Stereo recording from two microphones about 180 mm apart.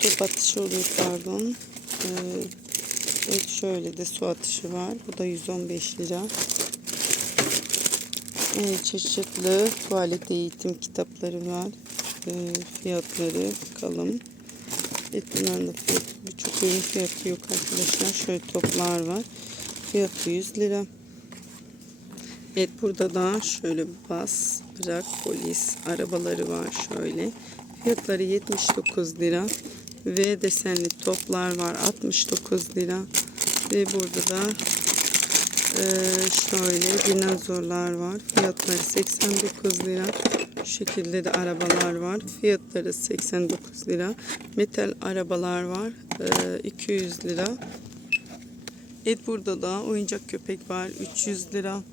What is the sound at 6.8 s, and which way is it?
Crumpling, 50° right (ahead or behind).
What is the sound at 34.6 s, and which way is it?
Crumpling, 60° right (ahead or behind).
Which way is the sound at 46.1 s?
15° right (ahead or behind).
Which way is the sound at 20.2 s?
15° right (ahead or behind).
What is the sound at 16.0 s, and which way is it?
Speech, 20° right (ahead or behind).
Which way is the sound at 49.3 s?
5° left (ahead or behind).